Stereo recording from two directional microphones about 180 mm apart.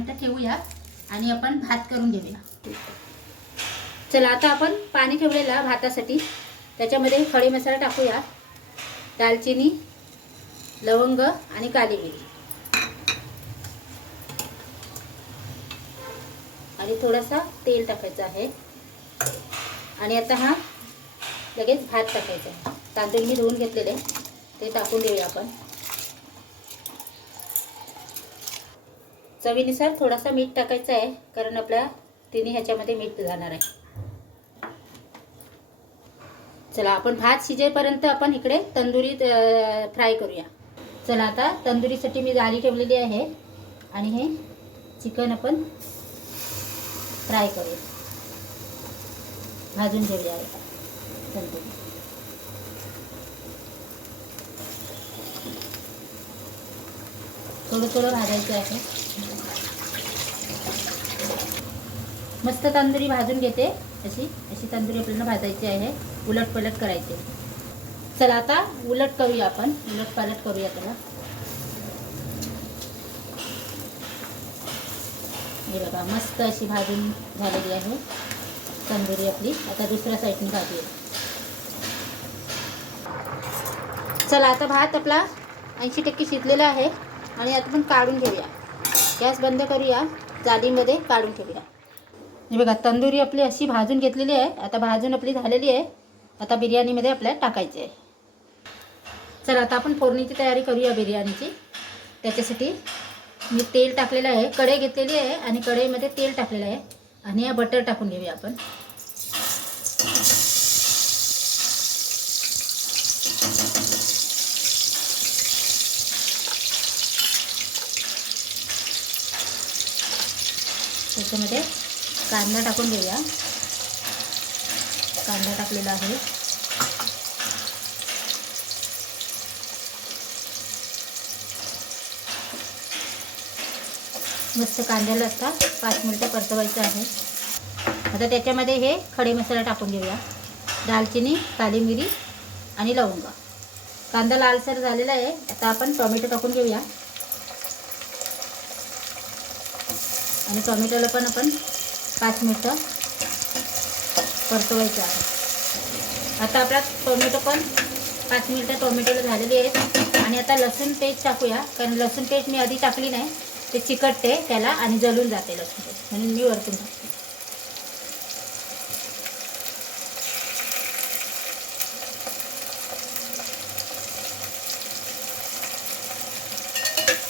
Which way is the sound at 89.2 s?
20° left (ahead or behind).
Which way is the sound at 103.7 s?
5° left (ahead or behind).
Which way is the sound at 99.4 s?
5° left (ahead or behind).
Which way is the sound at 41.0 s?
20° right (ahead or behind).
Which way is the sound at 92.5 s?
5° left (ahead or behind).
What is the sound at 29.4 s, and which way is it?
A woman's voice, 45° left (ahead or behind).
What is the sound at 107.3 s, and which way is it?
A woman's voice, 5° left (ahead or behind).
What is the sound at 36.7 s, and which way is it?
A woman's voice, 35° left (ahead or behind).